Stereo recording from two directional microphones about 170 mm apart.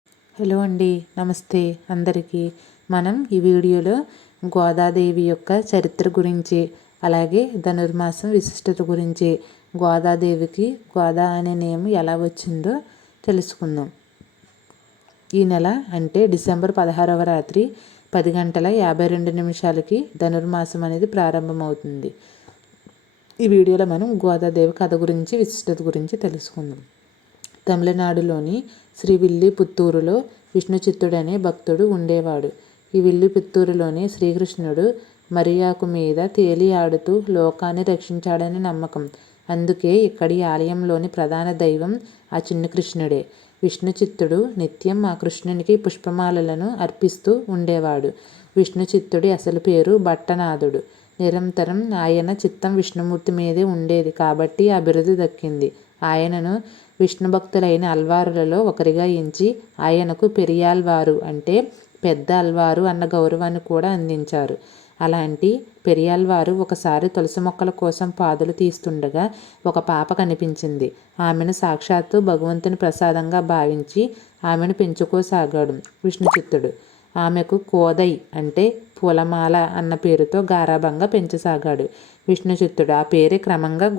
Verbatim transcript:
Hello అండి, నమస్తే అందరికీ. మనం ఈ వీడియోలో గోదాదేవి యొక్క చరిత్ర గురించి, అలాగే ధనుర్మాసం విశిష్టత గురించి, గోదాదేవికి గోదా అనే నేమ్ ఎలా వచ్చిందో తెలుసుకుందాం. ఈ నెల అంటే డిసెంబర్ పదహారవ రాత్రి పది గంటల యాభై రెండు నిమిషాలకి ధనుర్మాసం అనేది ప్రారంభమవుతుంది. ఈ వీడియోలో మనం గోదాదేవి కథ గురించి, విశిష్టత గురించి తెలుసుకుందాం. తమిళనాడులోని శ్రీవిల్లిపుత్తూరులో విష్ణు చిత్తుడనే భక్తుడు ఉండేవాడు. ఈ విల్లిపుత్తూరులోనే శ్రీకృష్ణుడు మరియాకు మీద తేలి ఆడుతూ లోకాన్ని రక్షించాడని నమ్మకం. అందుకే ఇక్కడి ఆలయంలోని ప్రధాన దైవం ఆ చిన్న కృష్ణుడే. విష్ణు చిత్తుడు నిత్యం ఆ కృష్ణునికి పుష్పమాలలను అర్పిస్తూ ఉండేవాడు. విష్ణు చిత్తుడి అసలు పేరు భట్టనాథుడు. నిరంతరం ఆయన చిత్తం విష్ణుమూర్తి మీదే ఉండేది కాబట్టి ఆ బిరుదు దక్కింది. ఆయనను విష్ణు భక్తులైన అల్వారులలో ఒకరిగా ఎంచి ఆయనకు పెరియాల్వారు అంటే పెద్ద అల్వారు అన్న గౌరవాన్ని కూడా అందించారు. అలాంటి పెరియాల్వారు ఒకసారి తులసి మొక్కల కోసం పాదులు తీస్తుండగా ఒక పాప కనిపించింది. ఆమెను సాక్షాత్తు భగవంతుని ప్రసాదంగా భావించి ఆమెను పెంచుకోసాగాడు విష్ణు చిత్తుడు. ఆమెకు కోదై అంటే పూలమాల అన్న పేరుతో గారాబంగా పెంచసాగాడు విష్ణు చిత్తుడు. ఆ పేరే క్రమంగా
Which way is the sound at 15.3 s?
35° left (ahead or behind).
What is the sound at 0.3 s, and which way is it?
A woman's voice, 35° left (ahead or behind).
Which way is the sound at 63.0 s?
30° left (ahead or behind).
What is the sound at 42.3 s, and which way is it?
A woman's voice, 30° left (ahead or behind).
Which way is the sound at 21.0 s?
35° left (ahead or behind).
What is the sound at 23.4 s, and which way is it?
A woman's voice, 40° left (ahead or behind).